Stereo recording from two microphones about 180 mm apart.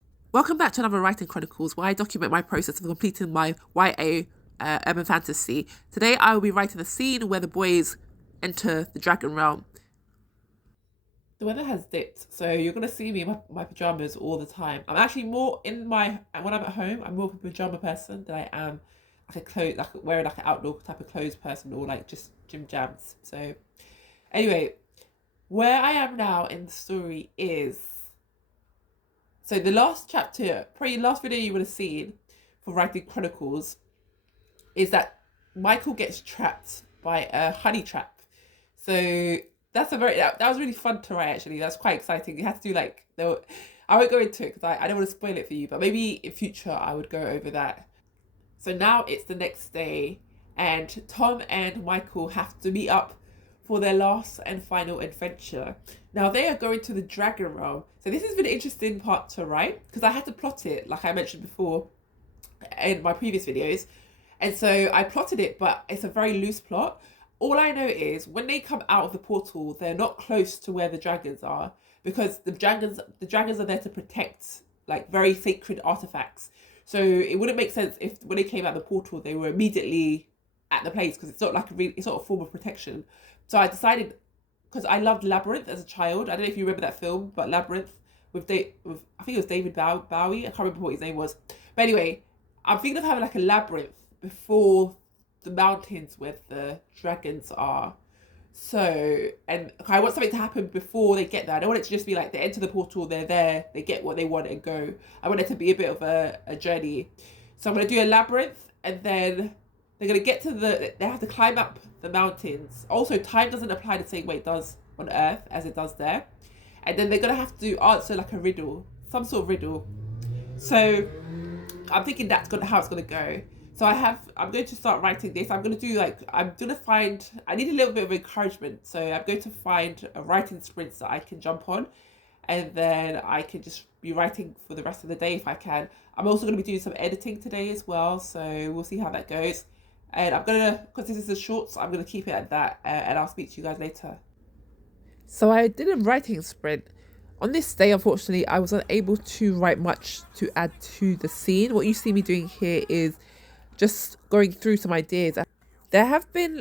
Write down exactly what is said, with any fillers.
Welcome back to another Writing Chronicles, where I document my process of completing my Y A uh, urban fantasy. Today I will be writing a scene where the boys enter the dragon realm. The weather has dipped, so you're going to see me in my, my pyjamas all the time. I'm actually more in my, when I'm at home, I'm more of a pyjama person than I am like a clothes, like wearing like an outdoor type of clothes person, or like just gym jams. So anyway, where I am now in the story is, so the last chapter, probably the last video you would have seen for Writing Chronicles is that Michael gets trapped by a honey trap. So that's a very, that, that was really fun to write actually. That's quite exciting. You have to do like, were, I won't go into it because I, I don't want to spoil it for you, but maybe in future I would go over that. So now it's the next day and Tom and Michael have to meet up for their last and final adventure. Now they are going to the dragon realm. So this has been an interesting part to write because I had to plot it, like I mentioned before in my previous videos. And so I plotted it, but it's a very loose plot. All I know is when they come out of the portal, they're not close to where the dragons are because the dragons, the dragons are there to protect like very sacred artifacts. So it wouldn't make sense if when they came out of the portal, they were immediately at the place because it's not like a really, it's not a form of protection. So I decided, because I loved Labyrinth as a child. I don't know if you remember that film, but Labyrinth with, Dave, with I think it was David Bow- Bowie. I can't remember what his name was. But anyway, I'm thinking of having like a labyrinth before the mountains where the dragons are. So, and I want something to happen before they get there. I don't want it to just be like they enter the portal, they're there, they get what they want and go. I want it to be a bit of a, a journey. So I'm going to do a labyrinth and then they're going to get to the, they have to climb up the mountains. Also, time doesn't apply the same way it does on Earth as it does there. And then they're going to have to answer like a riddle, some sort of riddle. So I'm thinking that's gonna, how it's going to go. So I have, I'm going to start writing this. I'm going to do like, I'm going to find, I need a little bit of encouragement. So I'm going to find a writing sprints that I can jump on. And then I can just be writing for the rest of the day if I can. I'm also going to be doing some editing today as well. So we'll see how that goes. And I'm going to, because this is a short, so I'm going to keep it at that. Uh, and I'll speak to you guys later. So I did a writing sprint. On this day, unfortunately, I was unable to write much to add to the scene. What you see me doing here is just going through some ideas. There have been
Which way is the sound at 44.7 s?
45° left (ahead or behind).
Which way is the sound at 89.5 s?
40° left (ahead or behind).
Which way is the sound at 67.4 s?
40° left (ahead or behind).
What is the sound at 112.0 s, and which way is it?
A woman's voice, 40° left (ahead or behind).